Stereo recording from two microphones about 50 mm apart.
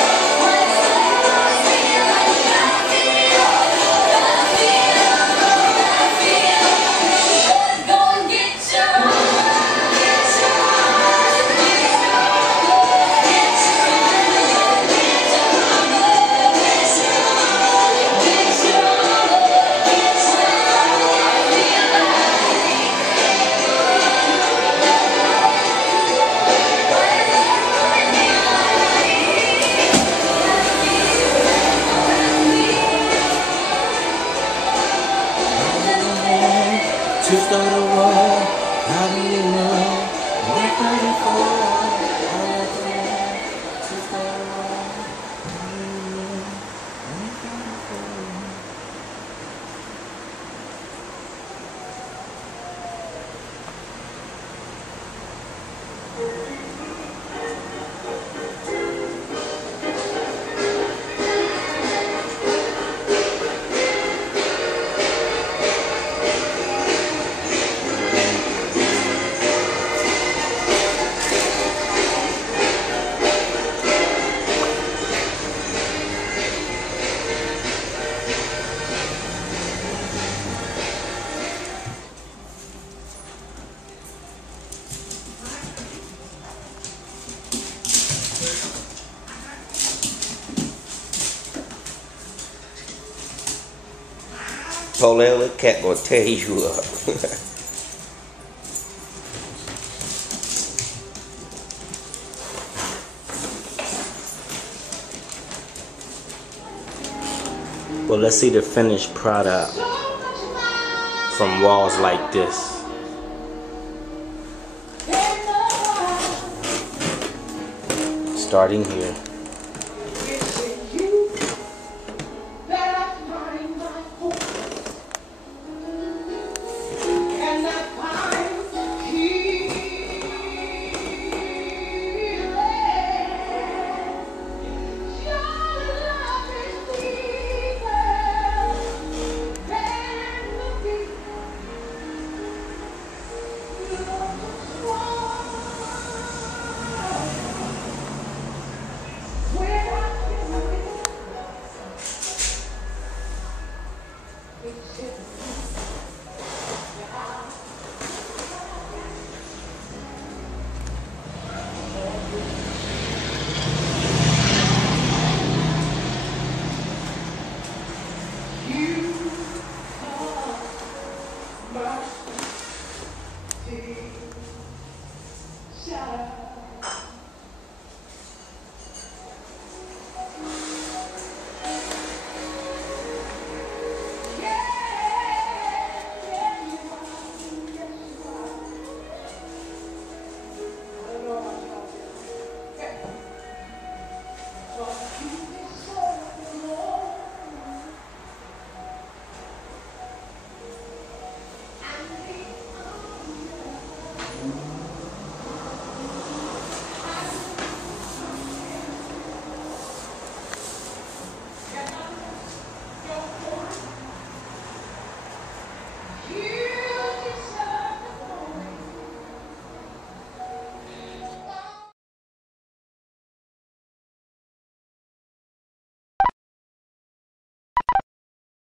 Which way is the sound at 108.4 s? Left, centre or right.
Centre.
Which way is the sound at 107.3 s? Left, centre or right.
Centre.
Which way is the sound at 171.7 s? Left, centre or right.
Centre.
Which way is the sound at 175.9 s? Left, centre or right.
Centre.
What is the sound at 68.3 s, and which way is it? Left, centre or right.
Music, centre.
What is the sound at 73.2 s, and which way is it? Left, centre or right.
Music, centre.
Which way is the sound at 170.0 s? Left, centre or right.
Centre.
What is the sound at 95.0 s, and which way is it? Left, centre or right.
Speech, left.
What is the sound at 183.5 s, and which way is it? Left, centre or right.
Music, right.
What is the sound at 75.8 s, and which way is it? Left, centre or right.
Music, centre.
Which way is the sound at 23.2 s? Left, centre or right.
Centre.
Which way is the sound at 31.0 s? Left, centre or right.
Left.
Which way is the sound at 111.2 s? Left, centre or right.
Centre.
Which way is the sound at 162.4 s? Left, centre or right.
Left.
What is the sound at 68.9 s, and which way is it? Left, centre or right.
Music, centre.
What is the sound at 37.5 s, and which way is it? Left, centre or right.
Music, centre.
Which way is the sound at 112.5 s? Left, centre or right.
Centre.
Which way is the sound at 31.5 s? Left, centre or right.
Centre.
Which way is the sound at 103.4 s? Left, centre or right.
Centre.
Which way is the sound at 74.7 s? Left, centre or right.
Centre.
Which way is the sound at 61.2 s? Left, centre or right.
Right.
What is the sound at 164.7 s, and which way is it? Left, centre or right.
Vehicle, centre.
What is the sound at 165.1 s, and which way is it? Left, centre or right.
Vehicle, centre.